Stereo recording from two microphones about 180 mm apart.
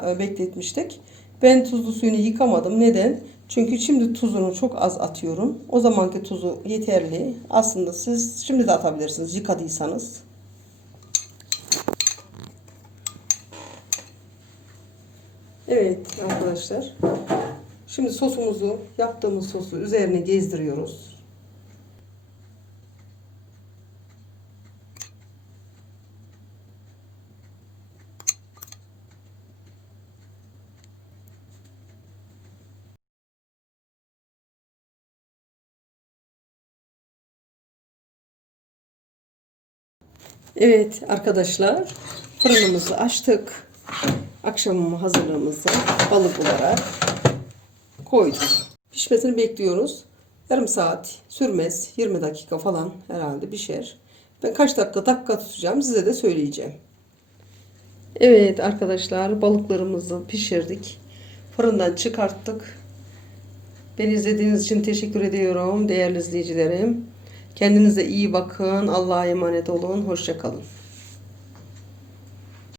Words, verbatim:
bekletmiştik. Ben tuzlu suyunu yıkamadım. Neden? Çünkü şimdi tuzunu çok az atıyorum. O zamanki tuzu yeterli. Aslında siz şimdi de atabilirsiniz yıkadıysanız. Evet arkadaşlar. Şimdi sosumuzu, yaptığımız sosu üzerine gezdiriyoruz. Evet arkadaşlar, fırınımızı açtık. Akşam hazırlığımızı balık olarak koyduk. Pişmesini bekliyoruz. Yarım saat sürmez. yirmi dakika falan herhalde pişer. Ben kaç dakika dakika tutacağım size de söyleyeceğim. Evet arkadaşlar, balıklarımızı pişirdik. Fırından çıkarttık. Beni izlediğiniz için teşekkür ediyorum değerli izleyicilerim. Kendinize iyi bakın. Allah'a emanet olun. Hoşça kalın.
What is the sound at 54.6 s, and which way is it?
Speech, 30° right (ahead or behind).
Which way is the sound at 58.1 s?
25° left (ahead or behind).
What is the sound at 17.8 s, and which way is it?
Speech, 60° left (ahead or behind).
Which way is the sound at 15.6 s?
60° left (ahead or behind).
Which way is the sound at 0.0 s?
35° right (ahead or behind).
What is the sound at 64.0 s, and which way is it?
Speech, 25° left (ahead or behind).